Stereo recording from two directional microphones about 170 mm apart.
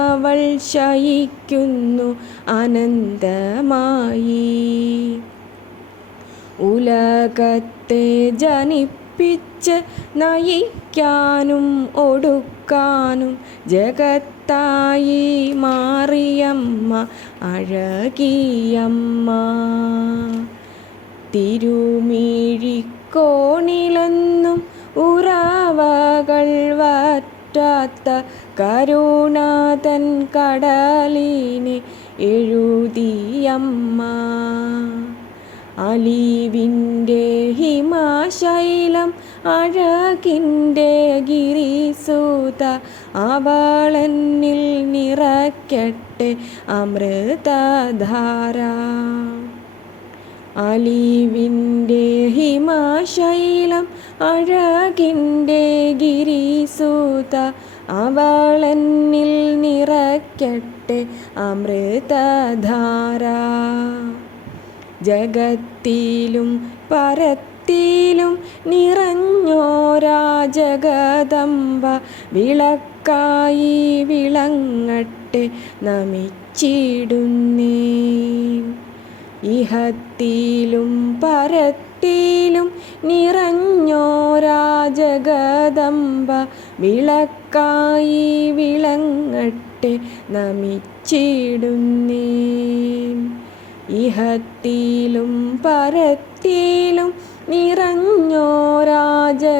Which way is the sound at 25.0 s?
40° left (ahead or behind).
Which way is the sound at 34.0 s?
35° left (ahead or behind).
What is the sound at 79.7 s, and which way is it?
Music, 35° left (ahead or behind).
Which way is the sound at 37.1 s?
35° left (ahead or behind).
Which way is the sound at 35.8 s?
35° left (ahead or behind).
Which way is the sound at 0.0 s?
35° left (ahead or behind).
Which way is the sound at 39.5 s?
35° left (ahead or behind).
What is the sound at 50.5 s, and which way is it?
Music, 35° left (ahead or behind).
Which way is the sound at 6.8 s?
40° left (ahead or behind).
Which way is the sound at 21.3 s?
40° left (ahead or behind).